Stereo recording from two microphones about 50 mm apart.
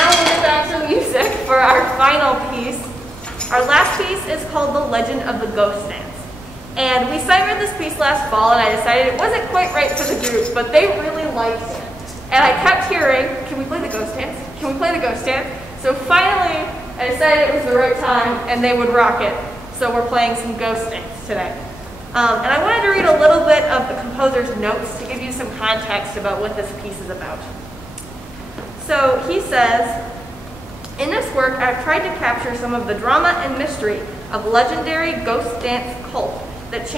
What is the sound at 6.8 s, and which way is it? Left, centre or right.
A woman's voice, centre.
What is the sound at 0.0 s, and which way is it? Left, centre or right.
Dishes, centre.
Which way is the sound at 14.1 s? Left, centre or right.
Centre.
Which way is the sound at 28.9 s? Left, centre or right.
Centre.